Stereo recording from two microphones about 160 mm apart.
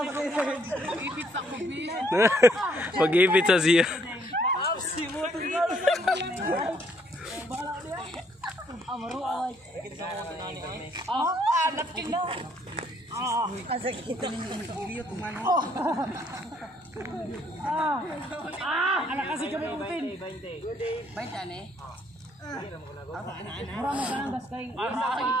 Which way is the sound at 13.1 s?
20° right (ahead or behind).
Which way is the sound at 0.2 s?
5° right (ahead or behind).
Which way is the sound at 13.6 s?
35° right (ahead or behind).